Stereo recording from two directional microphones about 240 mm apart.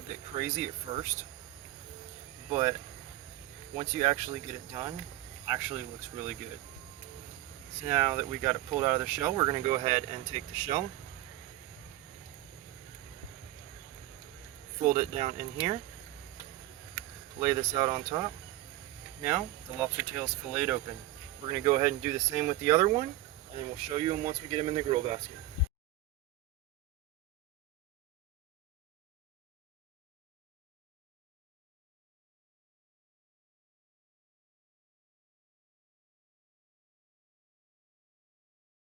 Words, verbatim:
a bit crazy at first, but once you actually get it done, actually looks really good. So now that we got it pulled out of the shell, we're going to go ahead and take the shell, fold it down in here, lay this out on top. Now the lobster tail is filleted open. We're going to go ahead and do the same with the other one, and then we'll show you them once we get them in the grill basket.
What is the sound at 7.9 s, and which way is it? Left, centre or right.
Speech, centre.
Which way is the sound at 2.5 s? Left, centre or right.
Centre.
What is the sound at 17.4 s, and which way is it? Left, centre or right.
Speech, centre.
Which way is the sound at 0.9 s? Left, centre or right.
Centre.